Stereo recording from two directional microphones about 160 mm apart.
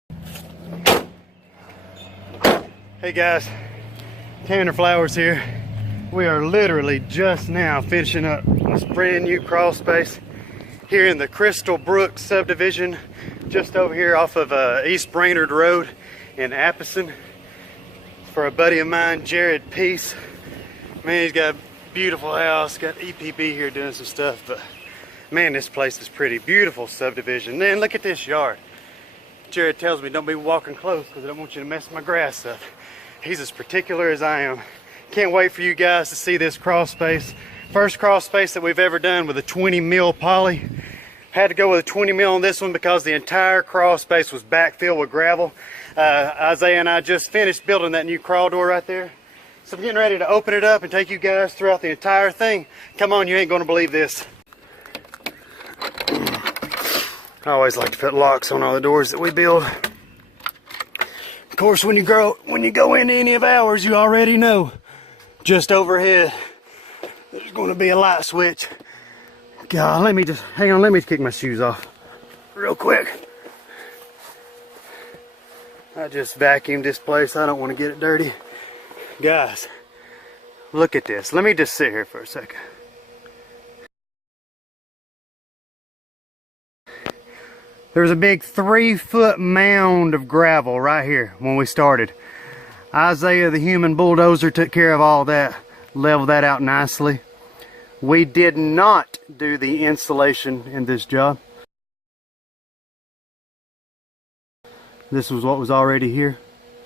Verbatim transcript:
Hey guys, Tanner Flowers here. We are literally just now finishing up this brand new crawl space here in the Crystal Brook subdivision, just over here off of uh, East Brainerd Road in Appleton, for a buddy of mine, Jared Peace. Man, he's got a beautiful house, got E P B here doing some stuff, but man, this place is pretty. Beautiful subdivision. Then look at this yard. Jared tells me don't be walking close because I don't want you to mess my grass up. He's as particular as I am. Can't wait for you guys to see this crawl space. First crawl space that we've ever done with a twenty mil poly. Had to go with a twenty mil on this one because the entire crawl space was backfilled with gravel. Uh, Isaiah and I just finished building that new crawl door right there. So I'm getting ready to open it up and take you guys throughout the entire thing. Come on, you ain't gonna believe this. I always like to put locks on all the doors that we build. Of course, when you grow, when you go into any of ours, you already know. Just overhead, there's going to be a light switch. God, let me just hang on. Let me kick my shoes off real quick. I just vacuumed this place. I don't want to get it dirty, guys. Look at this. Let me just sit here for a second. There's a big three foot mound of gravel right here when we started. Isaiah, the human bulldozer, took care of all that, leveled that out nicely. We did not do the insulation in this job. This was what was already here.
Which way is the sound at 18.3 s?
5° left (ahead or behind).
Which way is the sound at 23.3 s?
15° left (ahead or behind).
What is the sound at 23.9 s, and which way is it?
Speech, 30° left (ahead or behind).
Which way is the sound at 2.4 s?
15° left (ahead or behind).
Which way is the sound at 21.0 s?
Centre (ahead or behind).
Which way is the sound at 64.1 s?
35° left (ahead or behind).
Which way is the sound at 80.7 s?
Centre (ahead or behind).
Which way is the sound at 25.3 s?
5° left (ahead or behind).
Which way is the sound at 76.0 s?
10° left (ahead or behind).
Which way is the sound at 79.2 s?
40° left (ahead or behind).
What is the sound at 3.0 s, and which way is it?
A man's voice, centre (ahead or behind).